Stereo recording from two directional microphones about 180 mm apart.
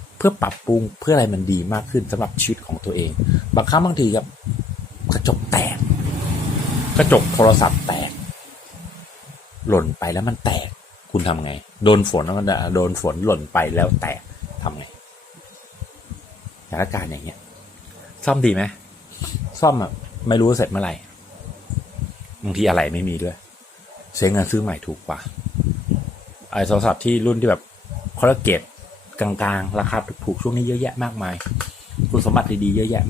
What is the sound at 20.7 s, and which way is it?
Speech, 5° left (ahead or behind).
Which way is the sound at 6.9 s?
5° left (ahead or behind).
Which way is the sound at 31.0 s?
Centre (ahead or behind).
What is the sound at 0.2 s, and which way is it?
Speech, 15° left (ahead or behind).